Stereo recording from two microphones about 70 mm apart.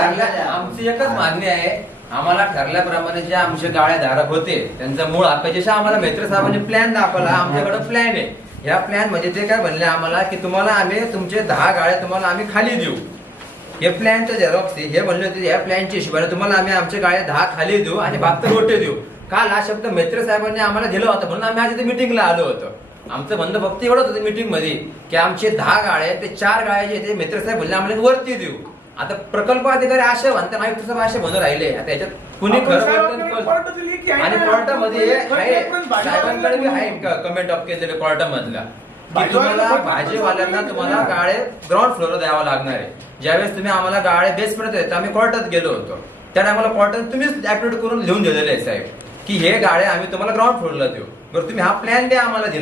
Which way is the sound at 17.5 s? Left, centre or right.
Right.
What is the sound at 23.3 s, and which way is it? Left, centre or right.
A man's voice, centre.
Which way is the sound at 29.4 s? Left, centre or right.
Centre.